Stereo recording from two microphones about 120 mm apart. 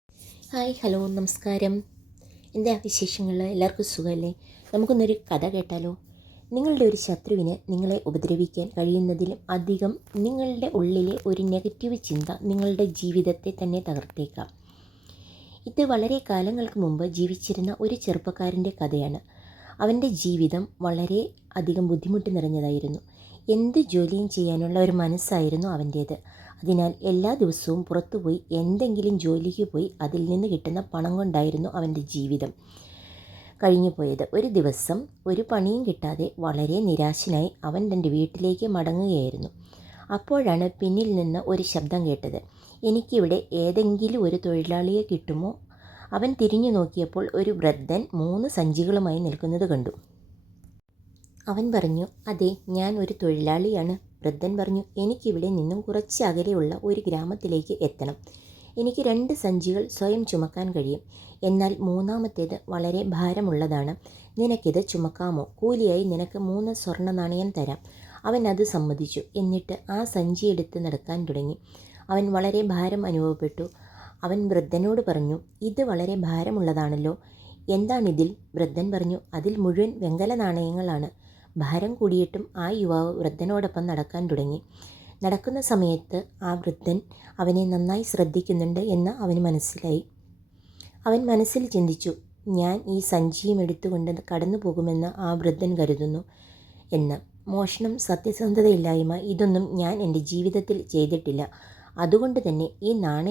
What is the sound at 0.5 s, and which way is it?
A woman's voice, 35° right (ahead or behind).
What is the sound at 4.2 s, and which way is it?
A woman's voice, 25° right (ahead or behind).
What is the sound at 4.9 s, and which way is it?
Speech, 45° right (ahead or behind).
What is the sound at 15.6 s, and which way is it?
Speech, 10° right (ahead or behind).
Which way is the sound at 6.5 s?
20° right (ahead or behind).